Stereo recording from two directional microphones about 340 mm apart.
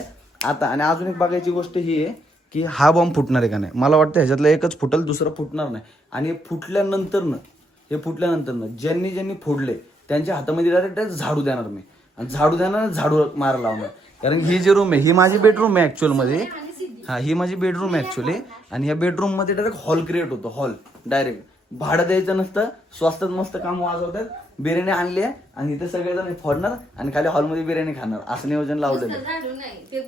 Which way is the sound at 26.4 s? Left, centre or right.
Centre.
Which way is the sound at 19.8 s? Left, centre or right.
Centre.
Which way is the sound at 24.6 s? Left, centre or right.
Centre.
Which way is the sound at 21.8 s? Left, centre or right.
Centre.